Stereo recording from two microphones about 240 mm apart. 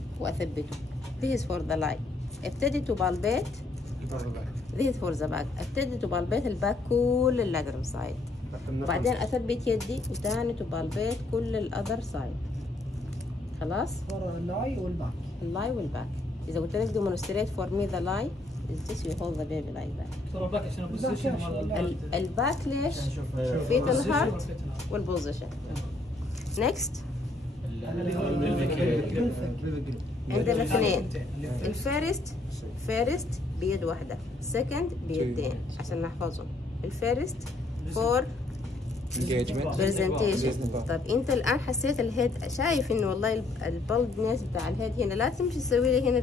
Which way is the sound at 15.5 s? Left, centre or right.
Centre.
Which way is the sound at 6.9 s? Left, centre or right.
Left.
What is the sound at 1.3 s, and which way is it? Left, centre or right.
Speech, centre.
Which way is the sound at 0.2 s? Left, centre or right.
Left.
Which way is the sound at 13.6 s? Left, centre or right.
Centre.